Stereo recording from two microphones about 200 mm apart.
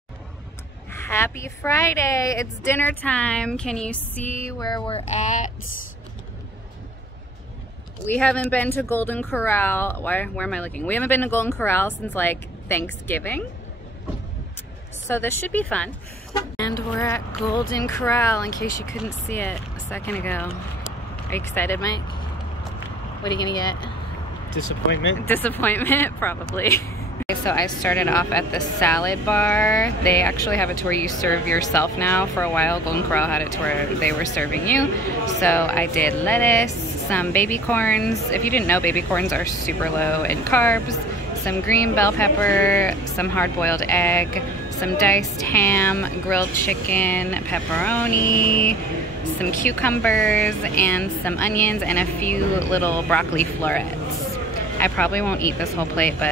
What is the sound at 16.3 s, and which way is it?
Vehicle, 20° left (ahead or behind).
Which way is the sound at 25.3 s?
10° left (ahead or behind).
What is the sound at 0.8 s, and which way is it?
Speech, 10° left (ahead or behind).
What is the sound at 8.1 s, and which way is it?
Speech, 5° left (ahead or behind).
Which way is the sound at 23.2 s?
20° left (ahead or behind).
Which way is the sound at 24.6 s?
65° left (ahead or behind).